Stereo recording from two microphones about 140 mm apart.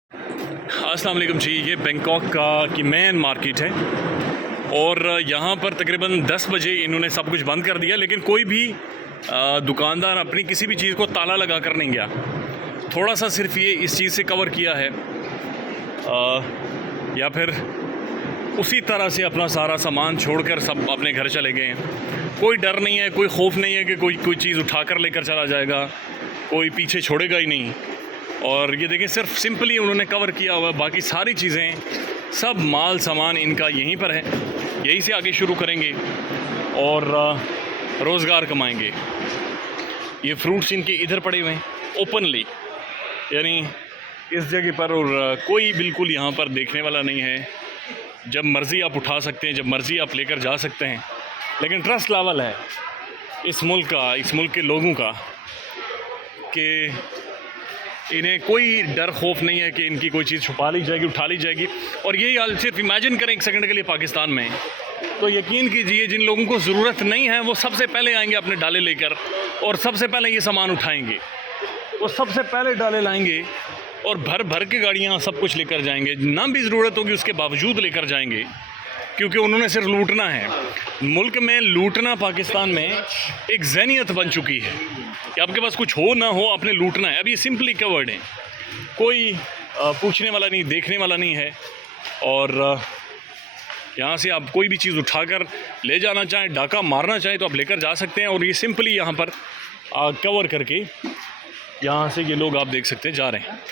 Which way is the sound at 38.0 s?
20° left (ahead or behind).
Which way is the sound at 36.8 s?
40° left (ahead or behind).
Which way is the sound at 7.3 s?
25° left (ahead or behind).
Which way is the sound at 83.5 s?
20° left (ahead or behind).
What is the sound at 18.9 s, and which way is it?
Speech, 30° left (ahead or behind).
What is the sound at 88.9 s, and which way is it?
Speech, 25° left (ahead or behind).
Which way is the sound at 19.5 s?
15° left (ahead or behind).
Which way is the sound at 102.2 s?
40° left (ahead or behind).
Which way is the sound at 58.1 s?
15° left (ahead or behind).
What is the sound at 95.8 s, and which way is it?
A man's voice, 5° left (ahead or behind).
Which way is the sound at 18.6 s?
10° left (ahead or behind).